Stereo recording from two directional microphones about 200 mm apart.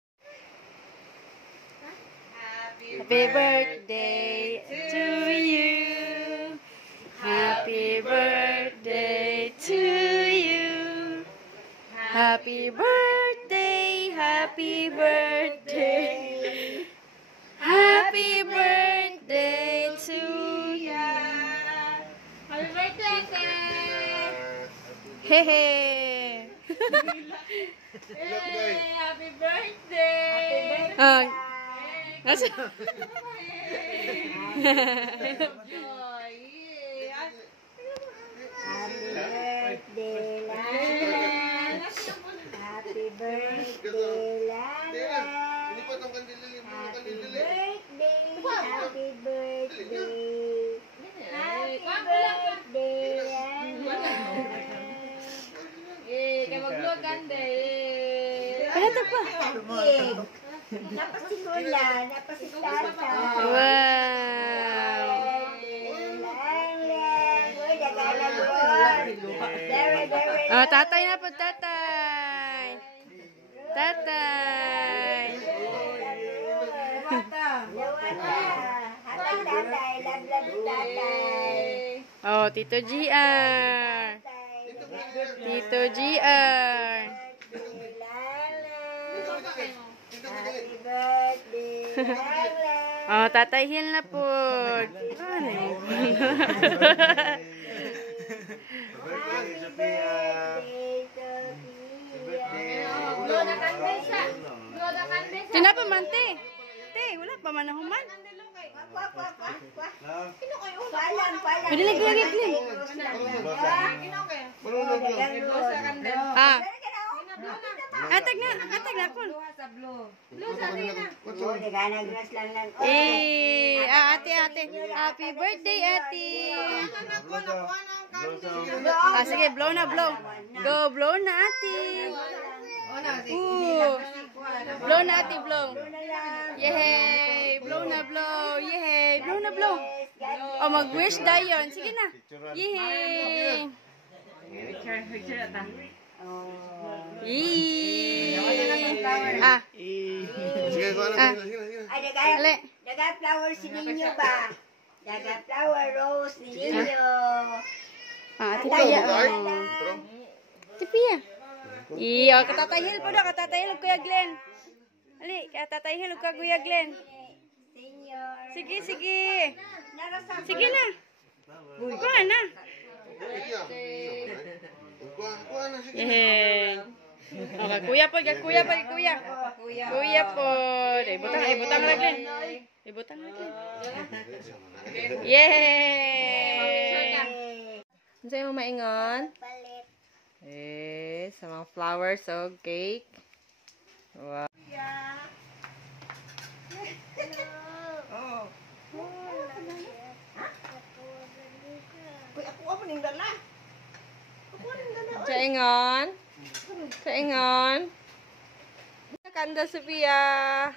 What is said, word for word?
Happy birthday to you. Happy birthday to you. Happy birthday, happy birthday. Happy birthday to you. Happy birthday, Ate. Hey, hey. Hey, happy birthday. Uh, That's Joy. Happy birthday, Lala. Happy birthday, Lala. Happy birthday, happy birthday. Happy birthday, Lala. Eh, kayak mag-vlog ganda eh. Ito pa. Napasikula, napasikula. Wow. Oh, tatay na po, tatay. Tatay. Oh, Tito G R. Tito G R. Happy birthday. Oh, Tatay Hill na po. Ano yun? Happy birthday, Sophia. Blow na kandil sa. Blow na kandil sa. Tina pa man, te. Te, wala pa man na human. Kwa, kwa, kwa, kwa. Sino kayo? Palang, palang. Pwede lang kaya gitli. Sino kayo? Blow sa kandil. Ah. Atag na, atag na po. Sa blow. Blow sa atin na. Eh, ate, ate. Happy birthday, ate. Ah, sige, blow na, blow. Go, blow na, ate. Ooh. Blow na, ate, blow. Yehey. Blow na, blow. Yehey. Blow na, blow. Oh, mag-wish dayon. Sige na. Yehey. Picture, picture ata. Eee. Ah. Sige, ko alam. Ay, daga. Daga flower si ninyo ba? Daga flower rose ni ninyo. Ah, tipia. Tipia. Iyo, katatayhil po na, katatayhil Kuya Glenn. Ali, katatayhil ka Kuya Glenn. Sige, sige. Sige na. Kuha na. Eh. Okay, kuya po, kuya po, kuya. Kuya po. Ibutang, ibutang lagi. Ibutang lagi. Yay! Saan mo maingon? Eh, sa mga flowers o cake. Wow. Oh. Ako ako ning dala. Saingon. Saingon. Kanda Sophia.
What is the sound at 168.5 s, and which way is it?
A woman's voice, 10° left (ahead or behind).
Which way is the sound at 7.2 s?
10° right (ahead or behind).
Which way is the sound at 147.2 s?
20° right (ahead or behind).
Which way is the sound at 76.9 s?
10° right (ahead or behind).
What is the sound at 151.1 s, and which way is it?
A woman's voice, 20° right (ahead or behind).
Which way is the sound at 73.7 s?
15° right (ahead or behind).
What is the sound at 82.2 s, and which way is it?
Speech, 15° right (ahead or behind).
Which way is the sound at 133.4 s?
30° right (ahead or behind).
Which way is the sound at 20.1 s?
10° right (ahead or behind).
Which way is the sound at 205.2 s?
Centre (ahead or behind).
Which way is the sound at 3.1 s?
15° left (ahead or behind).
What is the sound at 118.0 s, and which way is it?
Speech, 35° right (ahead or behind).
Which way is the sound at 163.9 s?
15° left (ahead or behind).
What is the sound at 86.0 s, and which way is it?
Speech, 10° right (ahead or behind).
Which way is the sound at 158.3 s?
10° left (ahead or behind).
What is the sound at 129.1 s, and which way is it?
Speech, 15° right (ahead or behind).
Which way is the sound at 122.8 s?
30° right (ahead or behind).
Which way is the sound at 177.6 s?
35° left (ahead or behind).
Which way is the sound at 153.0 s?
25° left (ahead or behind).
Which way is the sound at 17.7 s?
10° right (ahead or behind).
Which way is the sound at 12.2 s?
15° right (ahead or behind).